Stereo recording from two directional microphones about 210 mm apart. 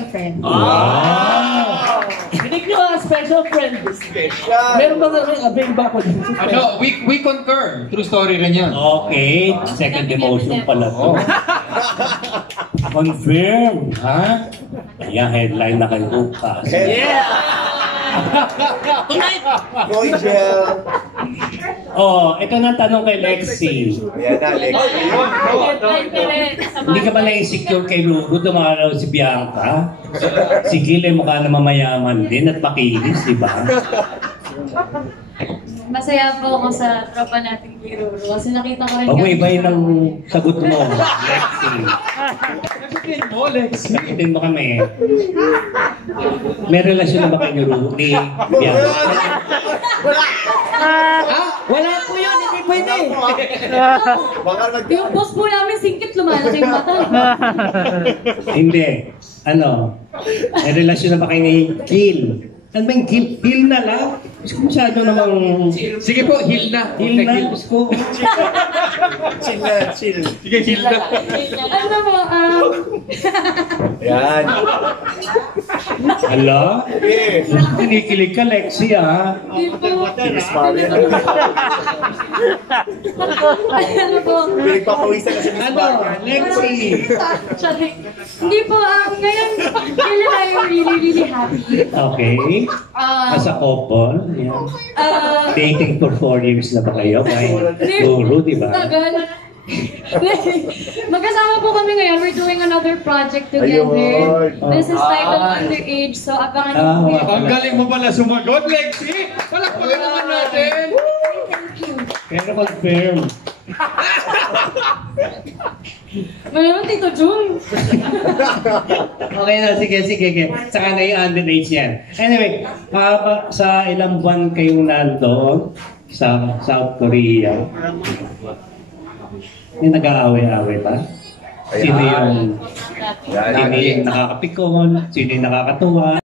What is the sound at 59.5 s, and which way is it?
A man's voice, 45° left (ahead or behind).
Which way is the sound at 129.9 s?
45° left (ahead or behind).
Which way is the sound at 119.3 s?
45° left (ahead or behind).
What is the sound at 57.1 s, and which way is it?
Speech, 5° left (ahead or behind).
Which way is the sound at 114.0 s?
50° left (ahead or behind).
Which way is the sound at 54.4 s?
20° left (ahead or behind).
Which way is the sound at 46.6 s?
45° left (ahead or behind).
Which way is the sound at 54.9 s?
45° left (ahead or behind).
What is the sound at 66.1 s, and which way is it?
A man's voice, 45° left (ahead or behind).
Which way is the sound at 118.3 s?
25° left (ahead or behind).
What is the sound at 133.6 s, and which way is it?
Speech, 45° left (ahead or behind).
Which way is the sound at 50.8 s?
10° right (ahead or behind).